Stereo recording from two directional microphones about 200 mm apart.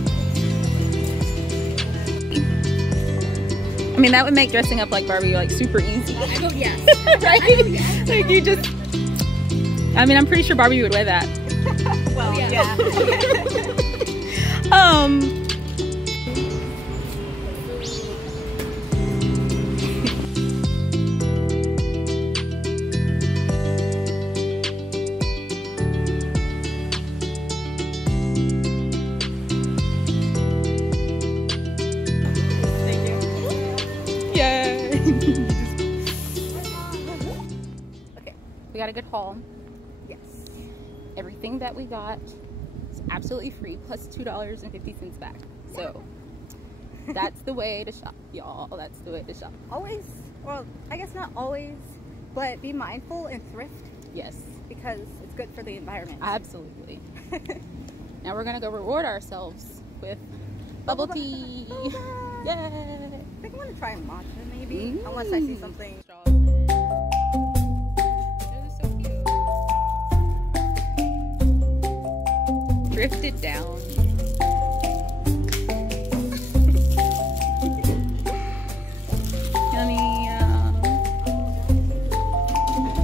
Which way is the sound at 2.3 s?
Centre (ahead or behind).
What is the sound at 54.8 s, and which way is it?
A woman's voice, 10° left (ahead or behind).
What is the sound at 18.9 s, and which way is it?
Music, centre (ahead or behind).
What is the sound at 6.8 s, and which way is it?
Speech, 25° right (ahead or behind).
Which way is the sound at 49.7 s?
10° left (ahead or behind).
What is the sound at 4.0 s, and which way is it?
Speech, 10° right (ahead or behind).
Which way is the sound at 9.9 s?
20° right (ahead or behind).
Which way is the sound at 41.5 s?
10° right (ahead or behind).